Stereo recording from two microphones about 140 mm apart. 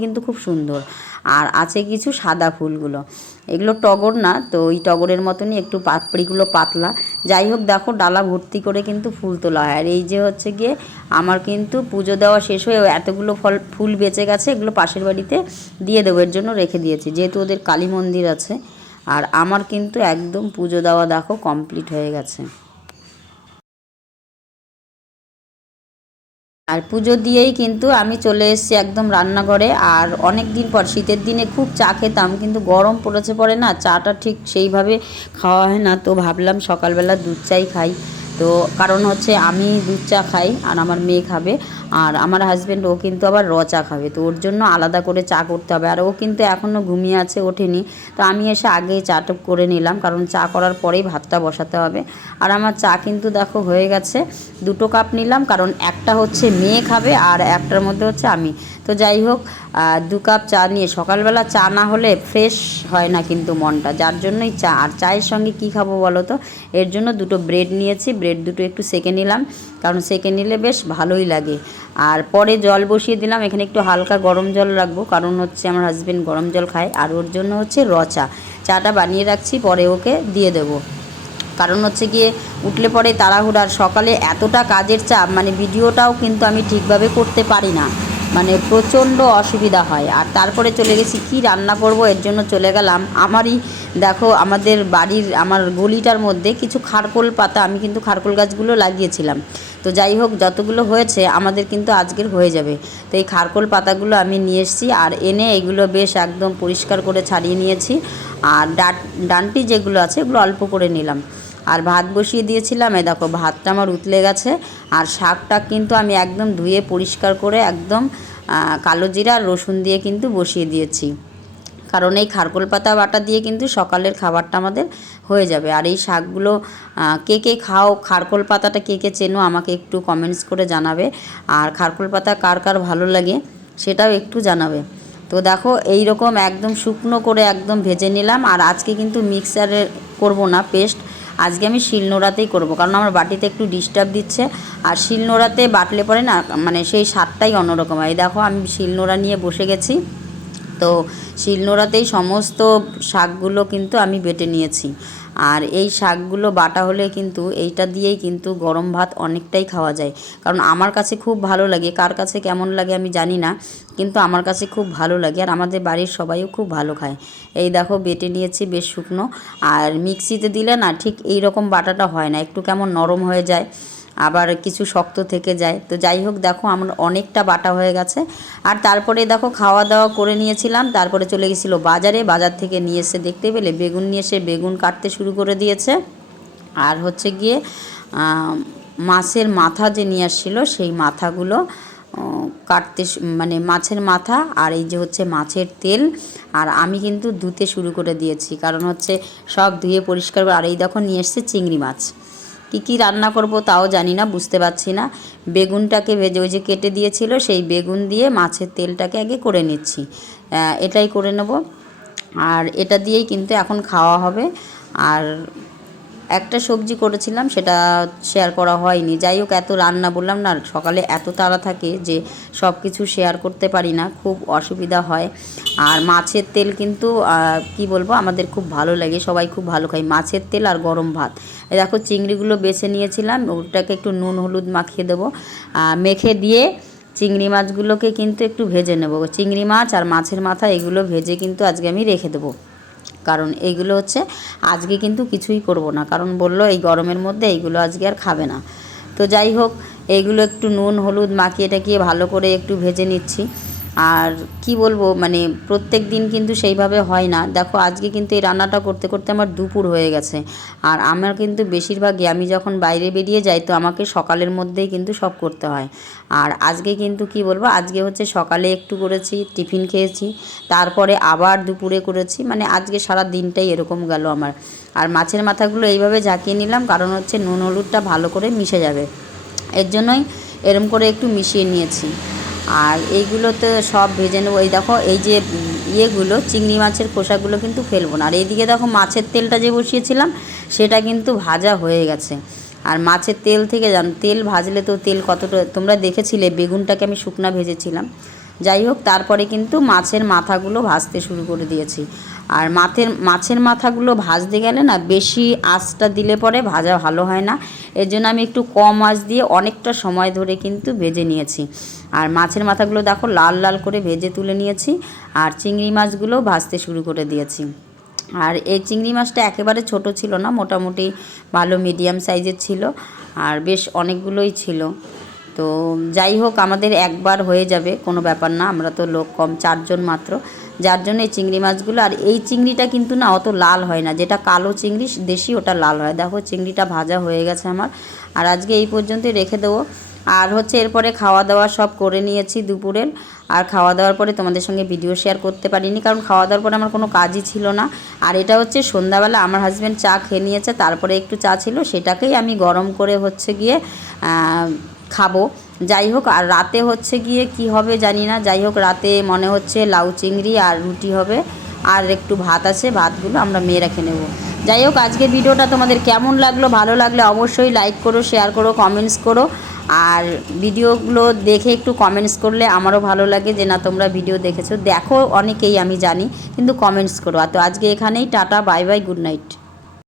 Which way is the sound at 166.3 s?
20° left (ahead or behind).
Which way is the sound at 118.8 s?
20° left (ahead or behind).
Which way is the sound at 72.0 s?
25° left (ahead or behind).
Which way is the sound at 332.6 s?
15° left (ahead or behind).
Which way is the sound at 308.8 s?
15° left (ahead or behind).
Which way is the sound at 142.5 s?
15° left (ahead or behind).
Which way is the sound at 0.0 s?
10° left (ahead or behind).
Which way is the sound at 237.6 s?
15° left (ahead or behind).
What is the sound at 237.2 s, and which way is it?
Speech, 15° left (ahead or behind).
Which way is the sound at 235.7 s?
30° left (ahead or behind).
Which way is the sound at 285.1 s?
20° left (ahead or behind).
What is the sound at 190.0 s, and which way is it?
A woman's voice, 20° left (ahead or behind).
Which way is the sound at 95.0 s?
25° left (ahead or behind).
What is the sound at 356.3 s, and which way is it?
A woman's voice, 20° left (ahead or behind).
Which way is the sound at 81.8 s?
20° left (ahead or behind).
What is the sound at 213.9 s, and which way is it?
A woman's voice, 15° left (ahead or behind).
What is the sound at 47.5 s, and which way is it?
A woman's voice, 20° left (ahead or behind).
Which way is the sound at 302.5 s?
20° left (ahead or behind).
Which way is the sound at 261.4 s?
20° left (ahead or behind).